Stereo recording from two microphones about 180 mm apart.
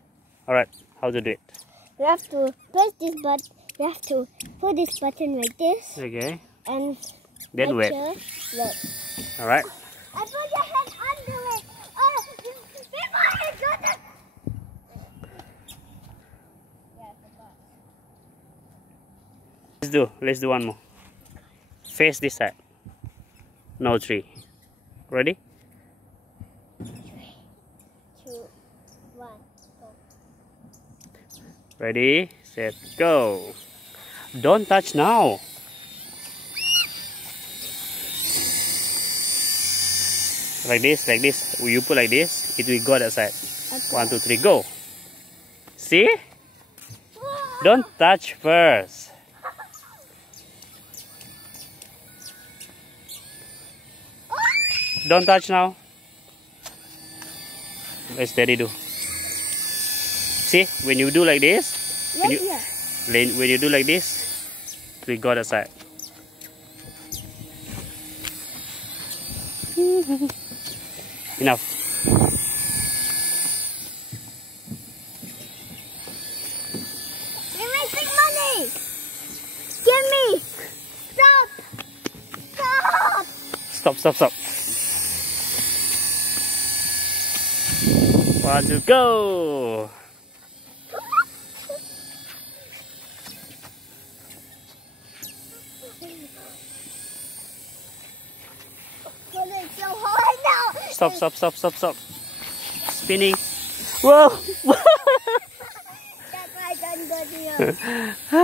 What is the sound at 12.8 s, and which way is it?
Dog, 35° right (ahead or behind).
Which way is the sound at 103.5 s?
10° right (ahead or behind).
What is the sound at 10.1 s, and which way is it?
Speech, 20° right (ahead or behind).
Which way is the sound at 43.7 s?
15° right (ahead or behind).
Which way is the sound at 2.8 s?
30° right (ahead or behind).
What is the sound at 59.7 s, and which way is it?
Helicopter, 35° right (ahead or behind).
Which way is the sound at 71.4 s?
5° right (ahead or behind).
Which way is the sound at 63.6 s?
Centre (ahead or behind).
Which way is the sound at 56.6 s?
5° right (ahead or behind).